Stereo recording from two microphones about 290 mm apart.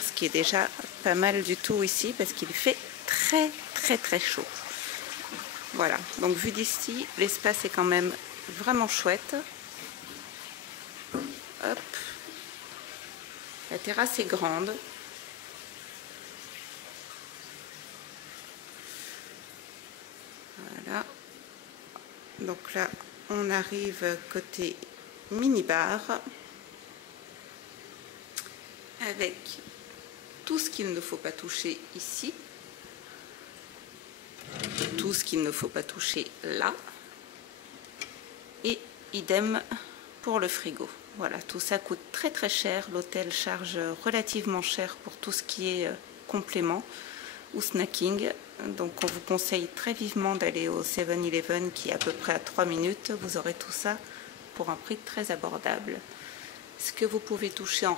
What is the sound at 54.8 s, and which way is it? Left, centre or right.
Speech, centre.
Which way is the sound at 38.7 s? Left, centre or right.
Centre.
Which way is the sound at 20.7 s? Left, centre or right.
Centre.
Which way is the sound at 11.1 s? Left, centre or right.
Centre.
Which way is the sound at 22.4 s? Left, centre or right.
Centre.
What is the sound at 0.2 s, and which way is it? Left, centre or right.
Speech, centre.